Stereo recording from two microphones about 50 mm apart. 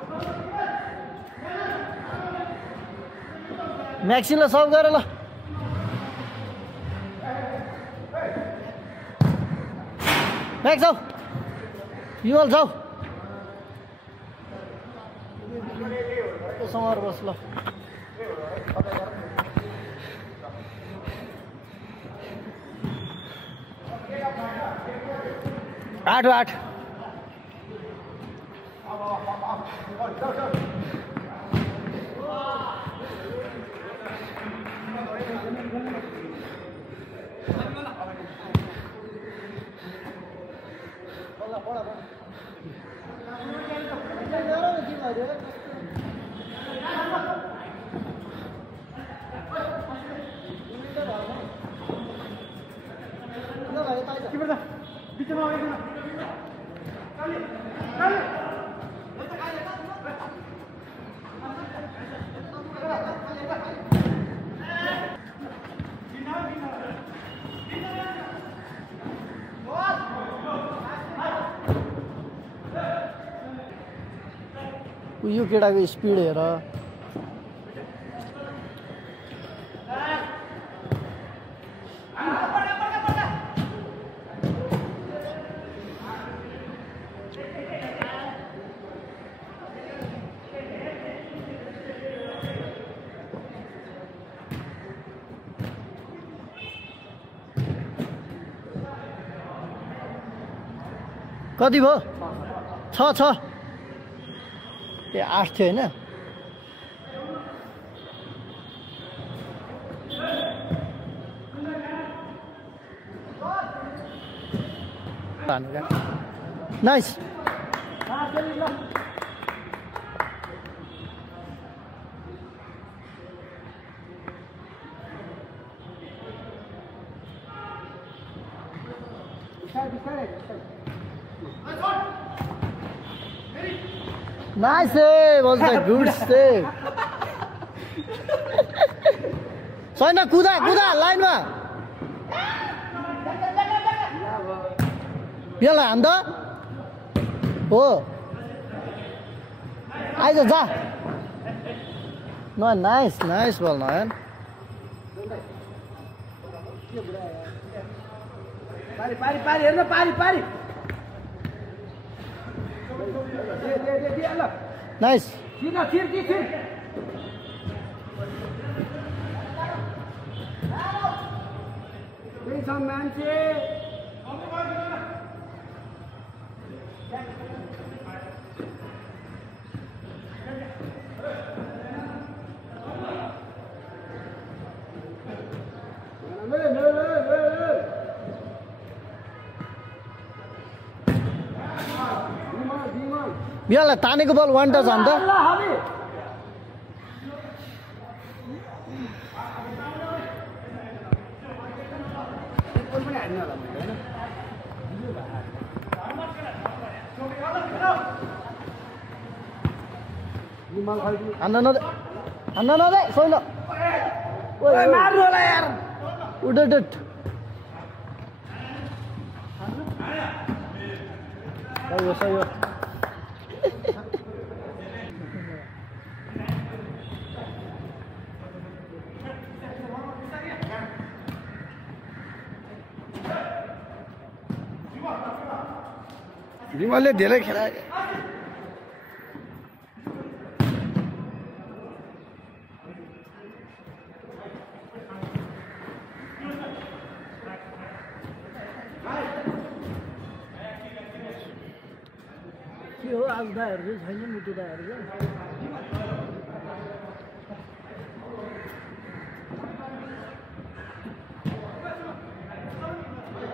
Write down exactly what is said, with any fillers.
म्याक्सिनलाई serve गर ल Max जाऊ युवल जाऊ समार बस ल आठ आठ यो केटाको स्पिड हेर कति भयो छ छ ए आठ थियो हैन nice Nice save, was a good save. Soina kuda kuda line ma. Yala anda. Oh. Aija ja. No, nice, nice ball, man. Pari pari pari, herna pari pari. Nice. Tira, tira, tira. Bring some manche. Biarlah taneको बल वान touch हान्दा हान्न नदे हान्न नदे सोइन ओए मार्नु होला यार उड उड सही हो सही हो विमलले धेरै खेलाए के हो आज दाइहरु छैन मुटु दाइहरु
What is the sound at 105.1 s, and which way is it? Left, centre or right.
Speech, right.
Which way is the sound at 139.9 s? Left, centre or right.
Right.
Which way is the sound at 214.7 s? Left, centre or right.
Left.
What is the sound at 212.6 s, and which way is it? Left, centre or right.
A man's voice, right.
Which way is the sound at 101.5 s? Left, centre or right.
Right.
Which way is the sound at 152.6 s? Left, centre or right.
Right.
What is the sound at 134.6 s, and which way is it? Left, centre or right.
Speech, centre.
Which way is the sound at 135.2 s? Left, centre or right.
Right.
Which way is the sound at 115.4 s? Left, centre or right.
Right.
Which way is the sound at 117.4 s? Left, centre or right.
Left.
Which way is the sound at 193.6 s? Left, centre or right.
Right.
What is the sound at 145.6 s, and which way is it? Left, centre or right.
A woman's voice, right.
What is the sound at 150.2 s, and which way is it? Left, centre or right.
A man's voice, right.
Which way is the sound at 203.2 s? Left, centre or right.
Centre.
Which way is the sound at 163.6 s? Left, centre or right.
Centre.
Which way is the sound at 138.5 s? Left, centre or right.
Right.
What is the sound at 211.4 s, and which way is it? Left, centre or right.
A man's voice, right.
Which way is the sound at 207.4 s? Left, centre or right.
Left.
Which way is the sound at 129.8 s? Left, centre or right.
Left.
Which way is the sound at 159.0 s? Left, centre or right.
Left.